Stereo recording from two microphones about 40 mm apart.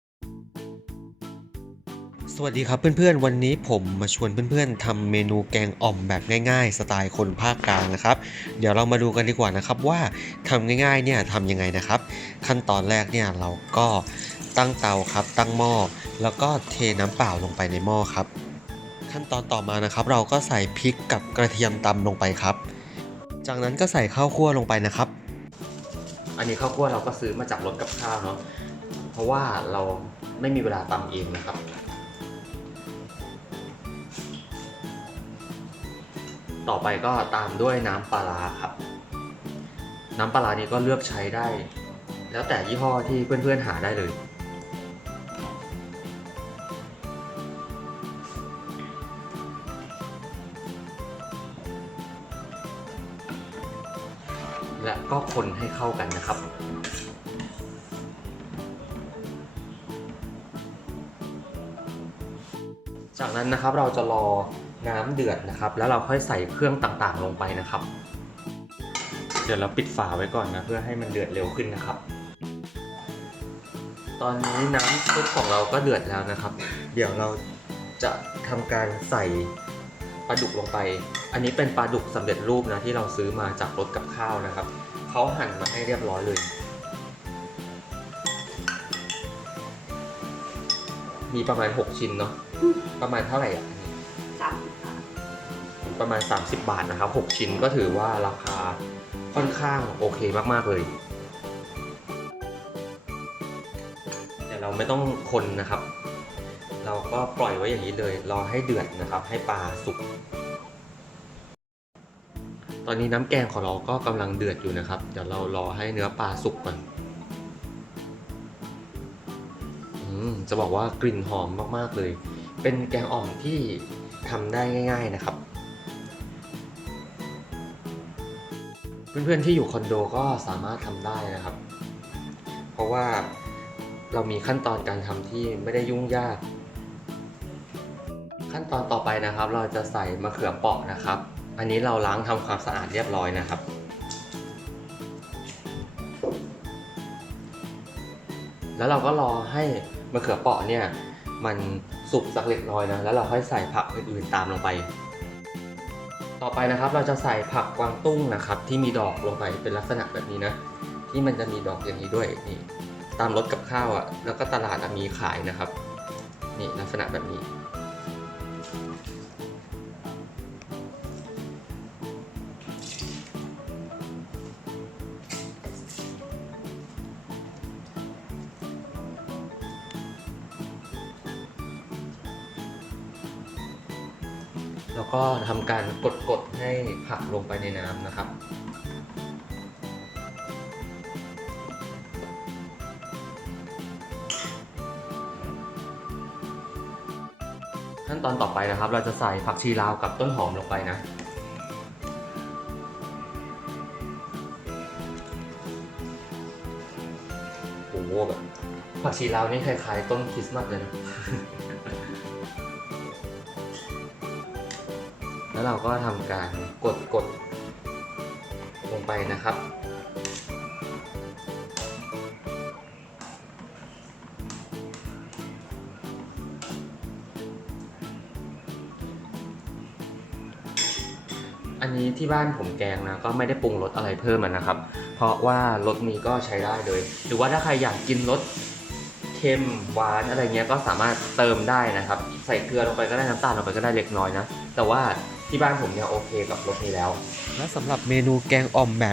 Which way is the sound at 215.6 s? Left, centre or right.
Centre.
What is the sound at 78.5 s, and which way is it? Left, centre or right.
Speech, left.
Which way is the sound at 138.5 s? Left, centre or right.
Centre.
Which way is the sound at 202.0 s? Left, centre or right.
Centre.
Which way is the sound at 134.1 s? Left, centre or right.
Left.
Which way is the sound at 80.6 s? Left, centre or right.
Centre.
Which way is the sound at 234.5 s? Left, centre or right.
Left.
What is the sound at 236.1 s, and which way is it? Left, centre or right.
Speech, centre.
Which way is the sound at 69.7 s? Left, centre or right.
Centre.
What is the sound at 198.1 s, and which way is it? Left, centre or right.
Music, centre.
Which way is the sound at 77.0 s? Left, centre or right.
Left.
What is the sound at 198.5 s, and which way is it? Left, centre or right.
Speech, left.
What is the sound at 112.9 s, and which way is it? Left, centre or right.
Speech, centre.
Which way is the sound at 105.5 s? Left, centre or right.
Centre.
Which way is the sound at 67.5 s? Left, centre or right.
Left.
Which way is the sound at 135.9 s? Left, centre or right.
Centre.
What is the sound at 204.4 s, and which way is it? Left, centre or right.
Music, centre.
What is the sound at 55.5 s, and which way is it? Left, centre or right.
Speech, centre.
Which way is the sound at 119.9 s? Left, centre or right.
Centre.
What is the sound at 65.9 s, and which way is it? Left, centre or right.
Speech, left.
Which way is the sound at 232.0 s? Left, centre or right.
Centre.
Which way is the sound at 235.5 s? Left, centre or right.
Left.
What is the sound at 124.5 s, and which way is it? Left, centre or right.
Speech, centre.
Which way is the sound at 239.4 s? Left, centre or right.
Centre.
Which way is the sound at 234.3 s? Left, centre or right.
Left.